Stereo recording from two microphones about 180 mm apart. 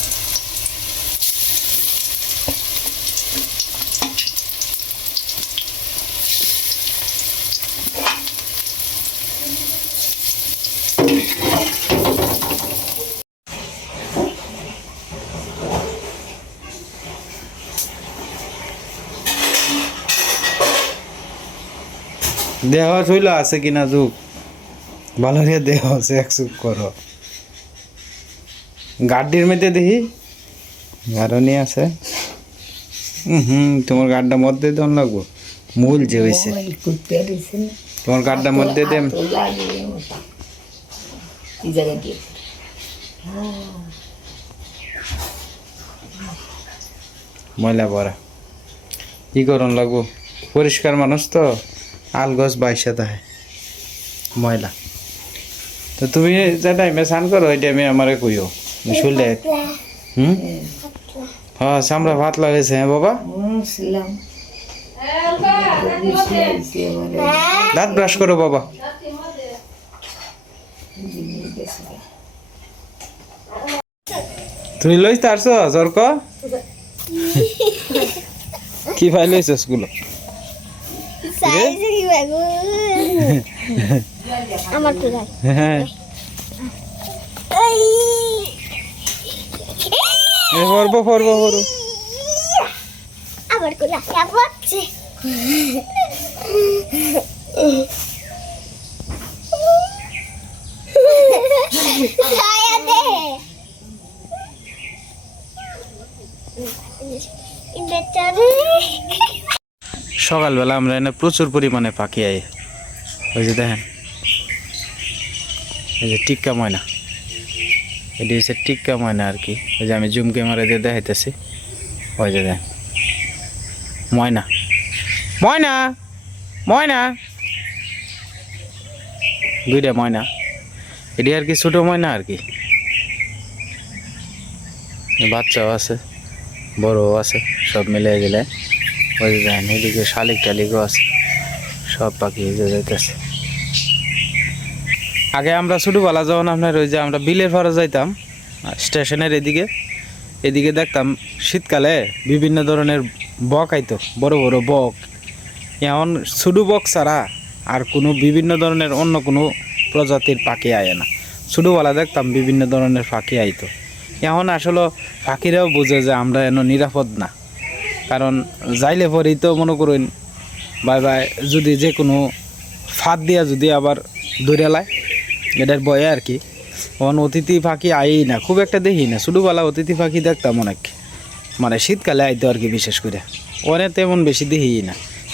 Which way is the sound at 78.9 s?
5° right (ahead or behind).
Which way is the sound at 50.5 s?
5° right (ahead or behind).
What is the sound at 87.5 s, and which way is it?
Child singing, 5° left (ahead or behind).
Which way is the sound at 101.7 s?
5° left (ahead or behind).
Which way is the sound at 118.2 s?
10° right (ahead or behind).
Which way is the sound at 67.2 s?
10° left (ahead or behind).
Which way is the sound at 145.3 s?
Centre (ahead or behind).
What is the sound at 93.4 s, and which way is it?
A child's voice, 5° left (ahead or behind).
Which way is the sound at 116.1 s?
5° right (ahead or behind).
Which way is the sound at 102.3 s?
15° right (ahead or behind).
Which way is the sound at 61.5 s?
5° right (ahead or behind).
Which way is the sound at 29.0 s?
5° right (ahead or behind).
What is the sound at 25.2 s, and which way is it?
Speech, 10° right (ahead or behind).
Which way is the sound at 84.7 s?
30° left (ahead or behind).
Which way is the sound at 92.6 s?
5° left (ahead or behind).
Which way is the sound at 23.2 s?
10° right (ahead or behind).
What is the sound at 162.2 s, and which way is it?
Speech, centre (ahead or behind).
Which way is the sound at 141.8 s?
5° right (ahead or behind).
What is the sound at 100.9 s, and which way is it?
Giggle, 10° right (ahead or behind).